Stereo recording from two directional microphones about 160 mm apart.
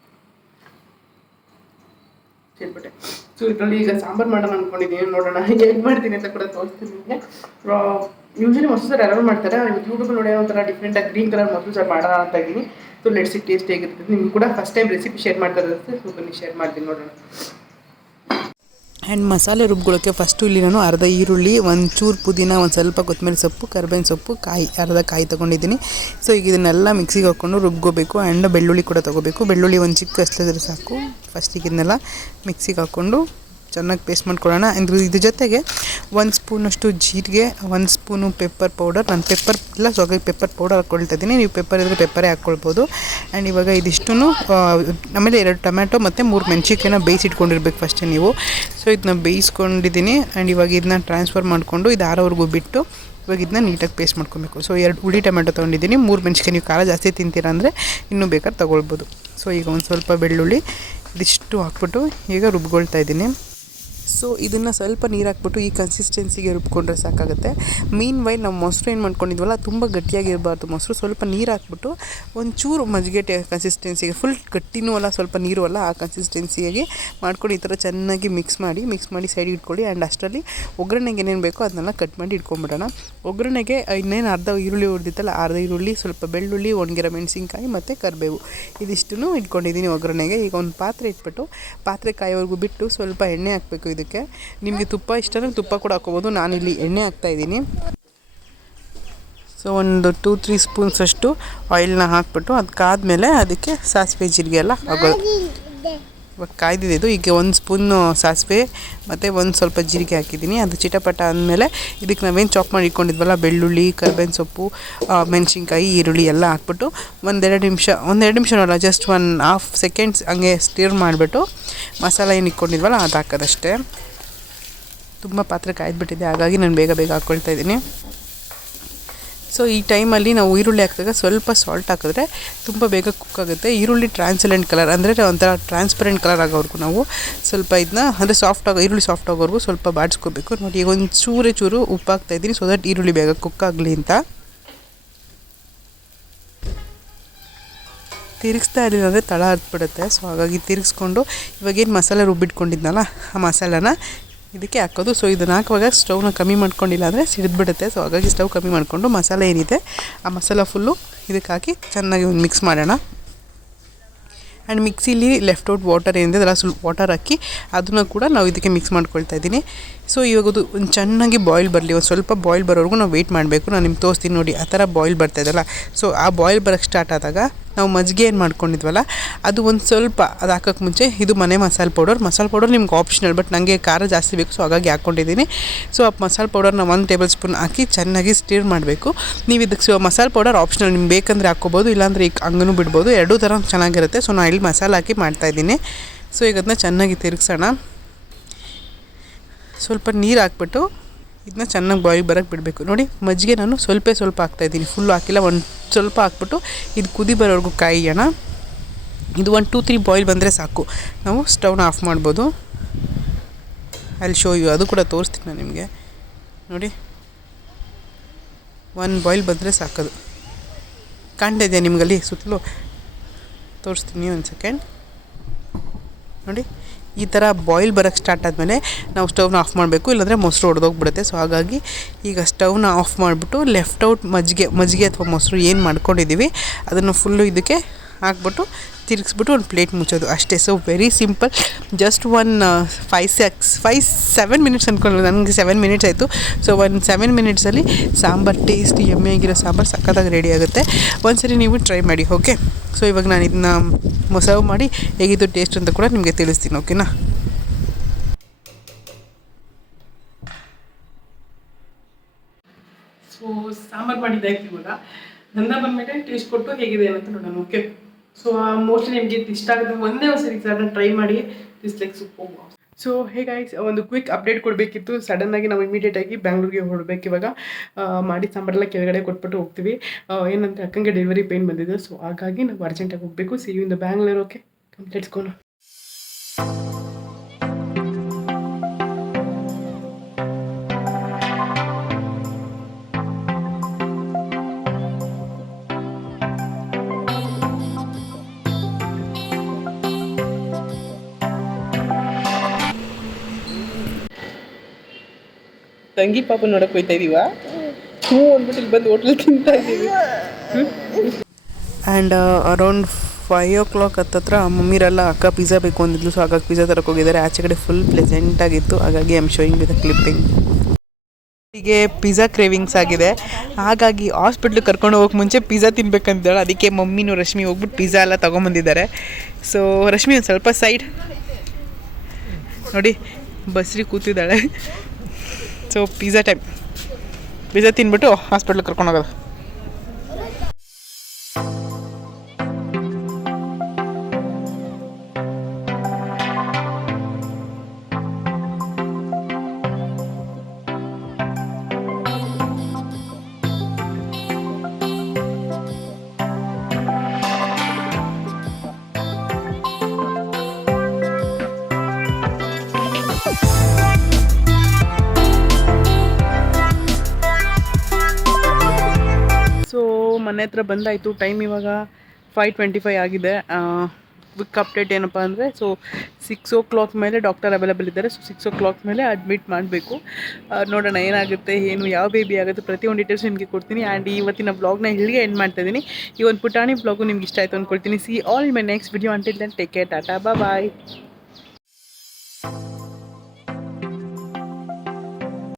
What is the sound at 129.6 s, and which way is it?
Speech, 5° left (ahead or behind).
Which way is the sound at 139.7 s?
5° left (ahead or behind).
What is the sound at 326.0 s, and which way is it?
Speech, centre (ahead or behind).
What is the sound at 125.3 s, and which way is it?
Speech, 5° left (ahead or behind).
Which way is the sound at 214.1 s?
5° right (ahead or behind).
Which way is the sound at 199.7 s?
5° left (ahead or behind).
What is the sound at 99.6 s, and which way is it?
Speech, 10° left (ahead or behind).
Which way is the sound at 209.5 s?
5° left (ahead or behind).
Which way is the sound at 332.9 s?
10° left (ahead or behind).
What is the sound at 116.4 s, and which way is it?
Speech, 5° right (ahead or behind).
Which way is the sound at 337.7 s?
5° left (ahead or behind).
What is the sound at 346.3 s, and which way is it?
Music, centre (ahead or behind).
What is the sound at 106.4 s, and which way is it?
Speech, centre (ahead or behind).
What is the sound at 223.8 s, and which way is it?
Speech, centre (ahead or behind).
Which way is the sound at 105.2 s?
30° right (ahead or behind).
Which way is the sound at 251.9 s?
5° right (ahead or behind).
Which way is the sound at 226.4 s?
Centre (ahead or behind).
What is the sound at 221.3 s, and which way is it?
Speech, 5° left (ahead or behind).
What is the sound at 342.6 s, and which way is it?
Music, centre (ahead or behind).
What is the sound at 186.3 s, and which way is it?
Speech, 5° left (ahead or behind).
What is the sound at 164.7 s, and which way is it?
Speech, centre (ahead or behind).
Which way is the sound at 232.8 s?
5° left (ahead or behind).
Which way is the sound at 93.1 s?
20° right (ahead or behind).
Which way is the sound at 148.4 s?
5° right (ahead or behind).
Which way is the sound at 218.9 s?
5° left (ahead or behind).